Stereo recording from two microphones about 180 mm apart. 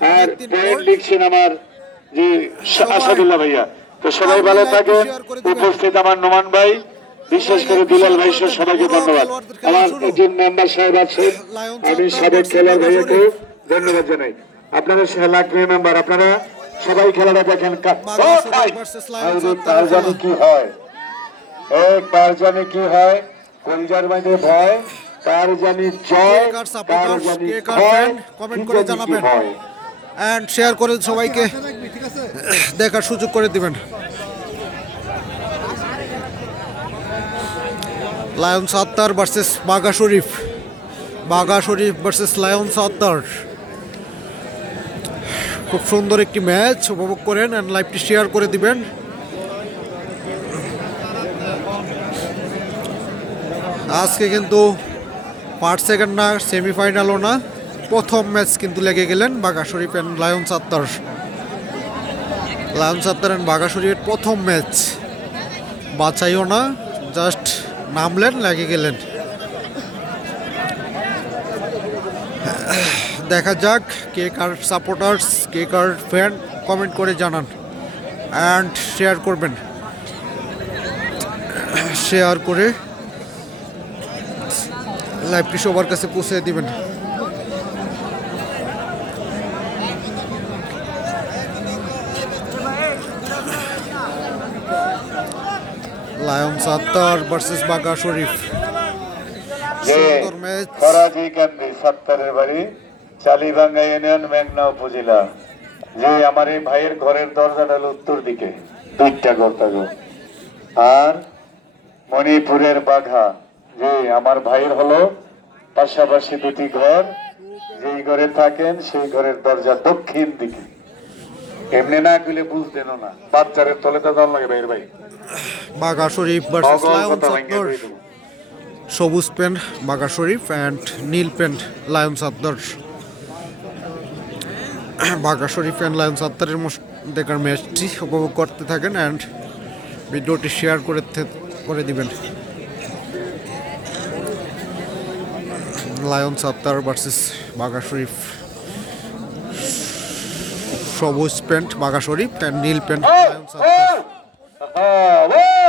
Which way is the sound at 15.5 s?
90° left.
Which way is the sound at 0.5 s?
65° left (ahead or behind).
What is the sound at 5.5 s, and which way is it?
A man's voice, 35° left (ahead or behind).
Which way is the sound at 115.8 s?
30° left (ahead or behind).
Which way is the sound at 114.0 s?
40° left (ahead or behind).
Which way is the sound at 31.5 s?
90° left.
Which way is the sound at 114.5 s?
10° left (ahead or behind).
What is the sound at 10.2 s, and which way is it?
Speech, 60° left (ahead or behind).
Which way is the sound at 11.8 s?
65° left (ahead or behind).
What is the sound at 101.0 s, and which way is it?
A man's voice, 45° left (ahead or behind).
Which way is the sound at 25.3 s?
90° left.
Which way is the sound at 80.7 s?
70° left (ahead or behind).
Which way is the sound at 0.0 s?
70° left (ahead or behind).